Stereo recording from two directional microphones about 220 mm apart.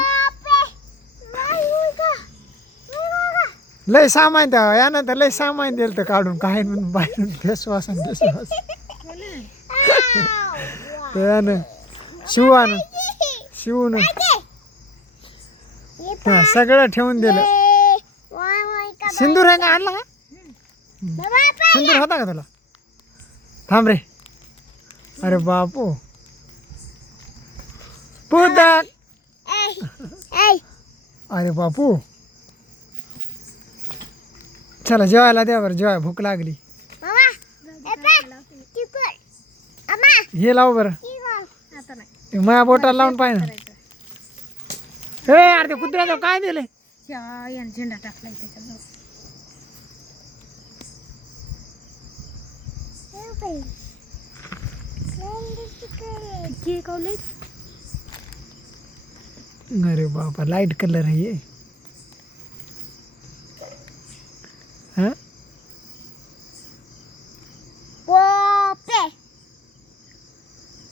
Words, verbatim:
लय सामान द्यावं यानंतर लय सामान दिलं तर काढून काही म्हणून बाहेरून फेसवास आणि फेसवास त्यानं शिवानं शिवून सगळं ठेवून दिलं. सिंदूर आहे का आणला का सिंदूर होता का तुला थांब रे अरे बापू पुदक अरे बापू चला जेवायला द्या बरं जेवाय भूक लागली हे लाव बरं माया बोटाला लावून पाहिजे ना हे यार ते कुत्र्याचं काय दिले झेंडा टाकलाय त्याच्यावर अरे बापा लाइट कलर है ये हाँ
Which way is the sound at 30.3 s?
40° left (ahead or behind).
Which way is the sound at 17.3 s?
40° left (ahead or behind).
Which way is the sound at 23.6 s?
10° left (ahead or behind).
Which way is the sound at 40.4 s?
5° left (ahead or behind).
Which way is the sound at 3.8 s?
15° left (ahead or behind).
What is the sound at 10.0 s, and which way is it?
Babbling, 30° left (ahead or behind).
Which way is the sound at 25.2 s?
10° left (ahead or behind).